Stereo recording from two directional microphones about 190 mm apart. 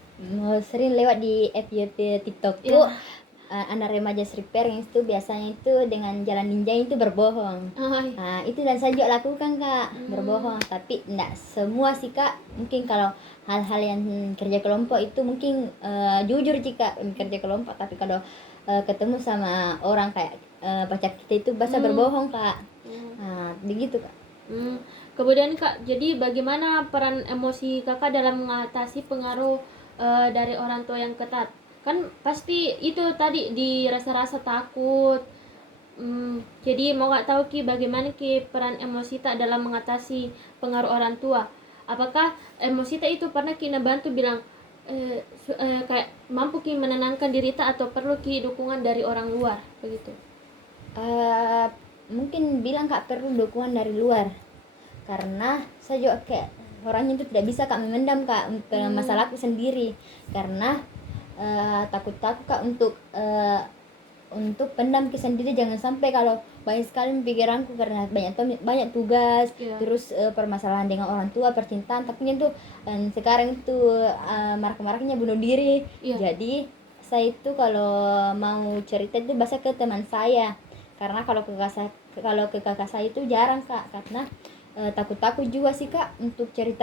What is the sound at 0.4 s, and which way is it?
A woman's voice, 30° left (ahead or behind).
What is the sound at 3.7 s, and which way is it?
A woman's voice, 30° left (ahead or behind).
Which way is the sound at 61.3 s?
30° left (ahead or behind).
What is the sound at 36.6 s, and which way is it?
A woman's voice, 30° right (ahead or behind).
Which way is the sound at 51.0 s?
30° left (ahead or behind).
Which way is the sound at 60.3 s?
30° left (ahead or behind).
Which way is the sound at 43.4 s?
25° right (ahead or behind).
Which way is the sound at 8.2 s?
30° left (ahead or behind).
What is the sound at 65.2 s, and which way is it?
A woman's voice, 35° left (ahead or behind).